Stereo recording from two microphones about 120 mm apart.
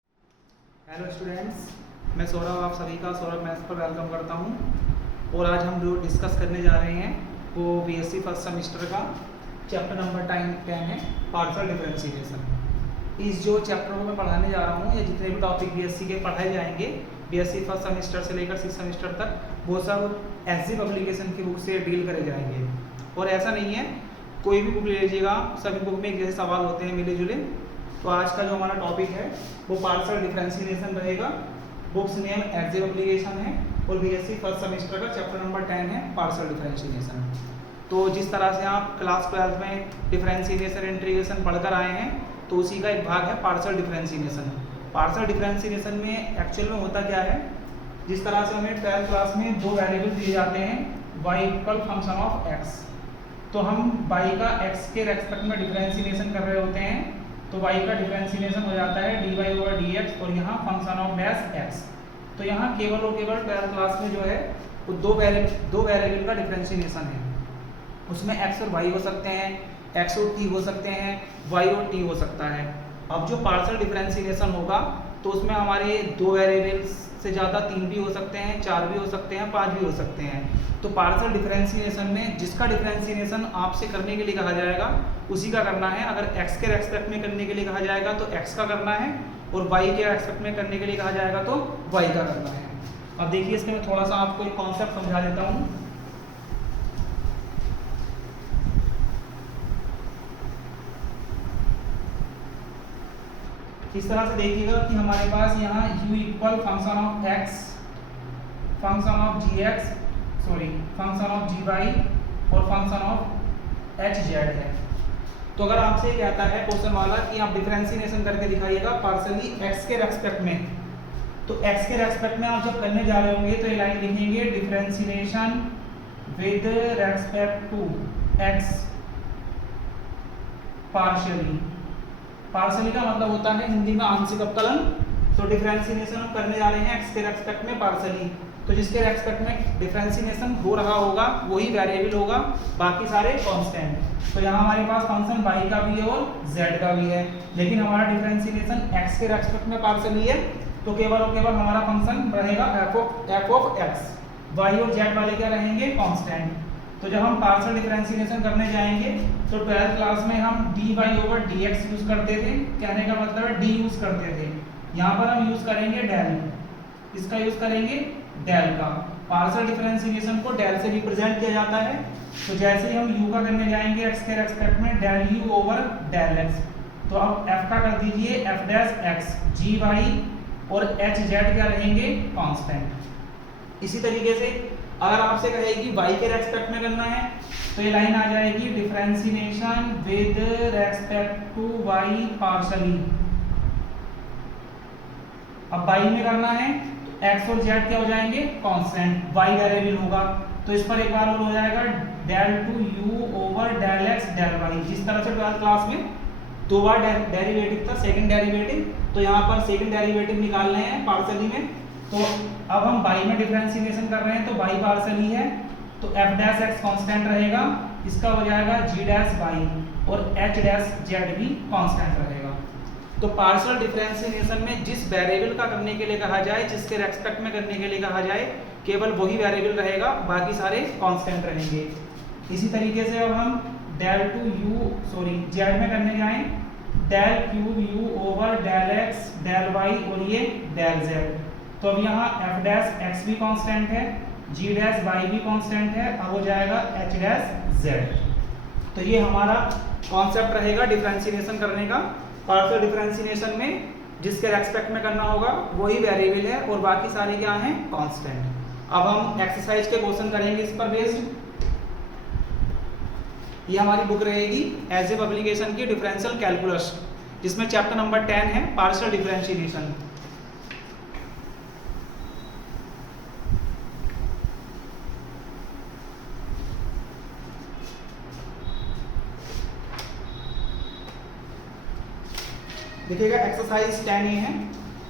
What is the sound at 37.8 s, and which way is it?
A man's voice, 10° right (ahead or behind).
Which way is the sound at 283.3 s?
35° right (ahead or behind).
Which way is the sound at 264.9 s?
10° right (ahead or behind).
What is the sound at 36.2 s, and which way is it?
A man's voice, 35° right (ahead or behind).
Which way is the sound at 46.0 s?
20° right (ahead or behind).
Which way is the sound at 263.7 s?
35° right (ahead or behind).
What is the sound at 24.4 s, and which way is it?
A man's voice, 5° right (ahead or behind).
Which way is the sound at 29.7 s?
15° right (ahead or behind).